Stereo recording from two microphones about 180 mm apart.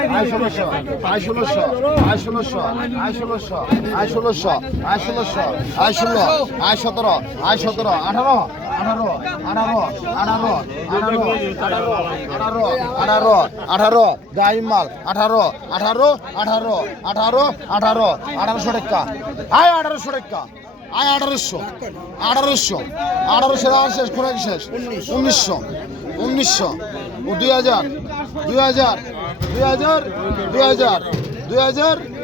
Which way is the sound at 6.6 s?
15° left (ahead or behind).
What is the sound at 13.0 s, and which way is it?
Speech, 20° left (ahead or behind).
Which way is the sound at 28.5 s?
25° left (ahead or behind).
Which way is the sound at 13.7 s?
Centre (ahead or behind).